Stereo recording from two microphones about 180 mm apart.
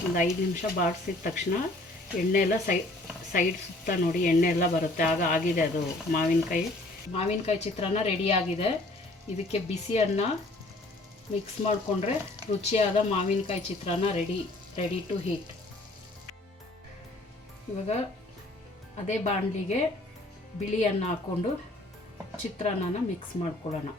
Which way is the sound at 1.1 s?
55° left (ahead or behind).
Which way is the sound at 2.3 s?
45° left (ahead or behind).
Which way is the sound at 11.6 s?
35° left (ahead or behind).